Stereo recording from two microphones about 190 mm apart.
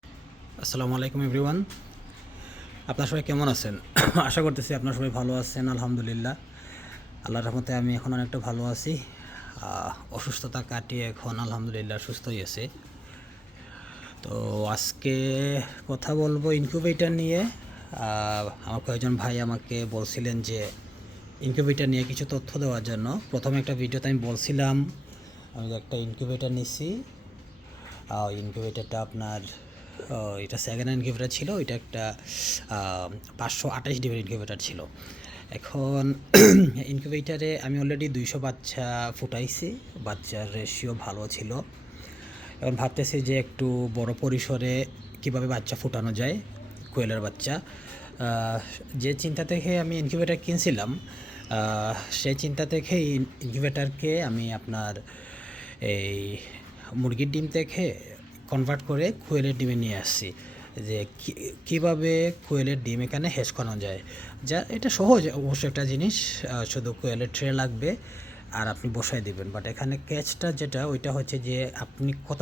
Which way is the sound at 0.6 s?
Centre (ahead or behind).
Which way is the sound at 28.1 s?
20° left (ahead or behind).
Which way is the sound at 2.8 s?
5° right (ahead or behind).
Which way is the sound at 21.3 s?
25° right (ahead or behind).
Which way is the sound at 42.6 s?
10° left (ahead or behind).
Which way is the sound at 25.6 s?
20° left (ahead or behind).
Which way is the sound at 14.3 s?
Centre (ahead or behind).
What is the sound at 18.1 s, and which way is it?
Speech, 5° left (ahead or behind).